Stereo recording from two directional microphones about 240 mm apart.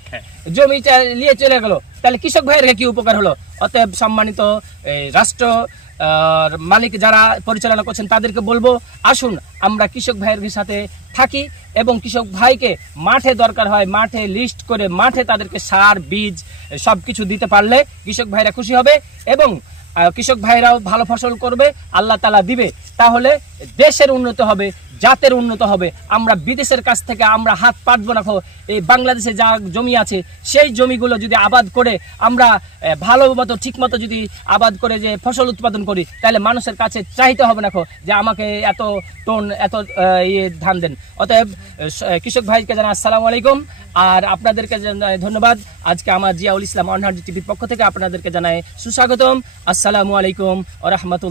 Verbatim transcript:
জমি নিয়ে চলে গেল, তাহলে কৃষক ভাইয়ের কি উপকার হলো? অতএব সম্মানিত রাষ্ট্র মালিক যারা পরিচালনা করছেন তাদেরকে বলবো, আসুন আমরা কৃষক ভাইয়ের সাথে থাকি এবং কৃষক ভাইকে মাঠে দরকার হয় মাঠে লিস্ট করে মাঠে তাদেরকে সার বীজ সব কিছু দিতে পারলে কৃষক ভাইরা খুশি হবে এবং কৃষক ভাইরাও ভালো ফসল করবে, আল্লাহ তাআলা দিবে। তাহলে দেশের উন্নত হবে, জাতের উন্নত হবে। আমরা বিদেশের কাছ থেকে আমরা হাত পাতবো না। এই বাংলাদেশে যা জমি আছে সেই জমিগুলো যদি আবাদ করে আমরা ভালো মতো ঠিক মতো যদি আবাদ করে যে ফসল উৎপাদন করি, তাহলে মানুষের কাছে চাইতে হবে না যে আমাকে এত টন এত ইয়ে ধান দেন। অতএব কৃষক ভাইকে জানাই আসসালামু আলাইকুম। আর আপনাদেরকে ধন্যবাদ। আজকে আমার জিয়াউল ইসলাম ওয়ান হান্ড্রেড টিভির পক্ষ থেকে আপনাদেরকে জানাই সুস্বাগতম। আসসালামু আলাইকুম ওয়া রাহমাতুল্লাহ।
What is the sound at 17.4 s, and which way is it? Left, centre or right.
Speech, right.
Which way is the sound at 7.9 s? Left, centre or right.
Right.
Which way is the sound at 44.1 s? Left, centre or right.
Right.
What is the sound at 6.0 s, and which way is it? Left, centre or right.
Speech, right.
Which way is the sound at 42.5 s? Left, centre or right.
Right.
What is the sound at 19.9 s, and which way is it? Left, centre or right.
Speech, right.